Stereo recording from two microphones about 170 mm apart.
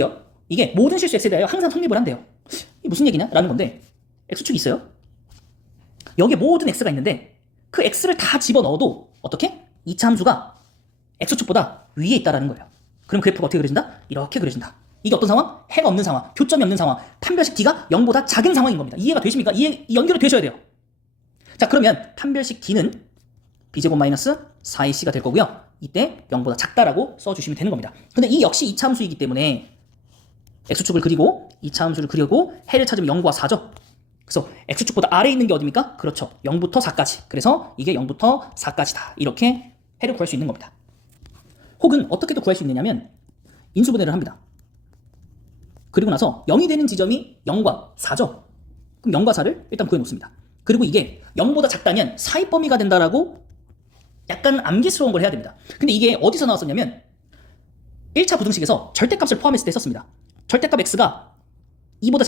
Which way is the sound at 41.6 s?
15° left (ahead or behind).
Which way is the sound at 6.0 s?
20° left (ahead or behind).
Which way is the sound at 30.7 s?
20° left (ahead or behind).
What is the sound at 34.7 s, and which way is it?
Speech, 5° left (ahead or behind).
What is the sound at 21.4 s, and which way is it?
Speech, 20° left (ahead or behind).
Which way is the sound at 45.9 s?
20° left (ahead or behind).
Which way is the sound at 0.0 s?
15° left (ahead or behind).